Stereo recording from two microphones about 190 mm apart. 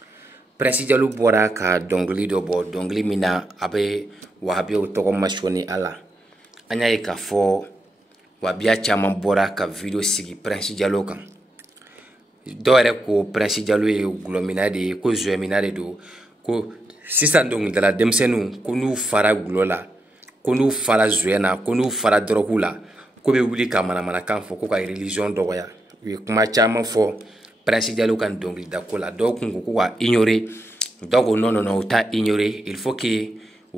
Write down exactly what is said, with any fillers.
Prince Diallo bora ka dongli do bo dongli mina abe wahabi o to mashoni ala anya e ka fo wabia chama bora ka video sigi Prince Diallo kan do re ko Prince Diallo e glomina de ko zoemina de do ko sisan dong dala demsenu ko nu fara glola ko nu fara zoena ko nu fara drokula ko be wuli ka mana mana kan fo ko ka religion do ya wi kuma chama fo Prince Diallo kan dongli da ko la do ko ko wa ignorer donc non non non ta ignorer il faut que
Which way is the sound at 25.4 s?
20° right (ahead or behind).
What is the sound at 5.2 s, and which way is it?
Speech, 20° right (ahead or behind).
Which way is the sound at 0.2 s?
10° right (ahead or behind).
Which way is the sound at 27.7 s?
Centre (ahead or behind).